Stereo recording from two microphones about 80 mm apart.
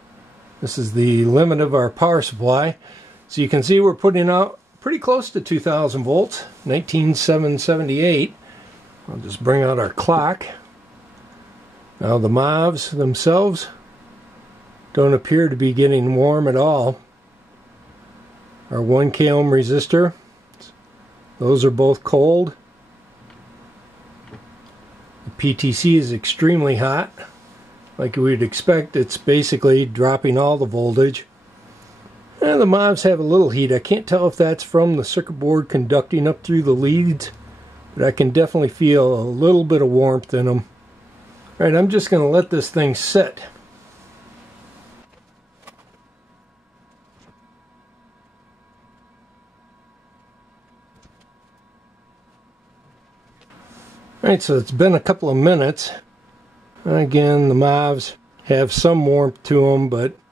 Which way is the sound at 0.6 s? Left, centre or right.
Right.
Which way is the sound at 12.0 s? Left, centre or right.
Right.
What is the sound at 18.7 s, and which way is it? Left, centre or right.
Speech, right.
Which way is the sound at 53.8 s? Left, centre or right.
Right.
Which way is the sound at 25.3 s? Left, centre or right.
Right.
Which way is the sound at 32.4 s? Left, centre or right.
Right.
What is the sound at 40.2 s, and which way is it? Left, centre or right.
Speech, right.